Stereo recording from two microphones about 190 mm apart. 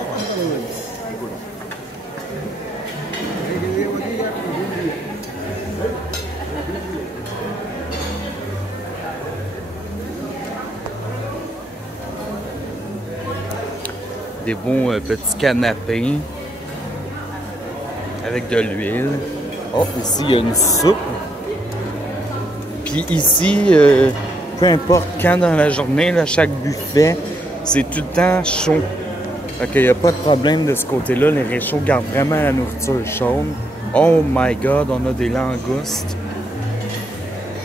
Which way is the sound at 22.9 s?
5° left (ahead or behind).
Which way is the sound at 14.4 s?
5° left (ahead or behind).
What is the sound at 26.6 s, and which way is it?
Speech, 15° left (ahead or behind).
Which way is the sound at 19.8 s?
25° left (ahead or behind).